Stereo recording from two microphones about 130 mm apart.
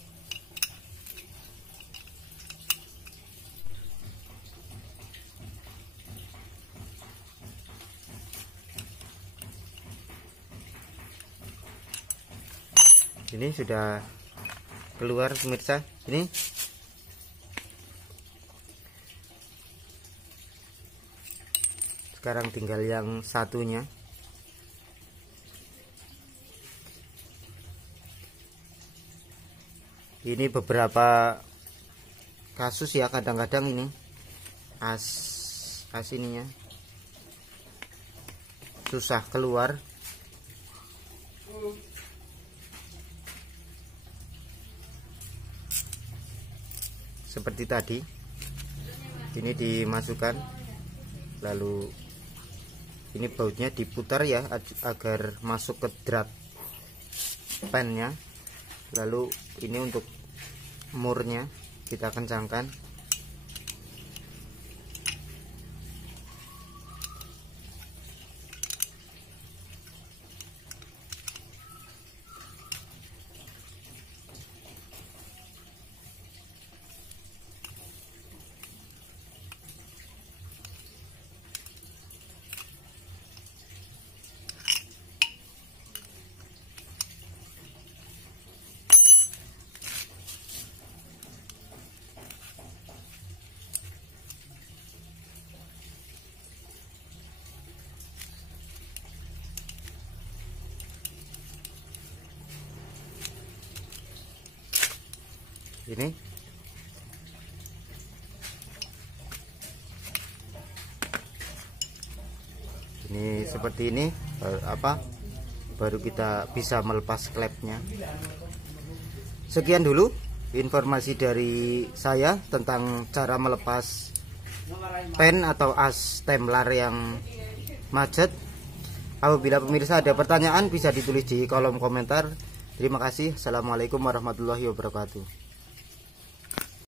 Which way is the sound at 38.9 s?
25° right (ahead or behind).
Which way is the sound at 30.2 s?
20° right (ahead or behind).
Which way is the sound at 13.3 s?
10° right (ahead or behind).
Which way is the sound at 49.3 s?
25° right (ahead or behind).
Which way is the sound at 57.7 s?
25° right (ahead or behind).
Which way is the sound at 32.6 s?
30° right (ahead or behind).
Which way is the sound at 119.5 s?
25° right (ahead or behind).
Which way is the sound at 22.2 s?
20° right (ahead or behind).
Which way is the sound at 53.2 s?
25° right (ahead or behind).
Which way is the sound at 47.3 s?
25° right (ahead or behind).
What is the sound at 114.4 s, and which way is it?
Speech, 25° right (ahead or behind).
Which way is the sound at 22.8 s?
20° right (ahead or behind).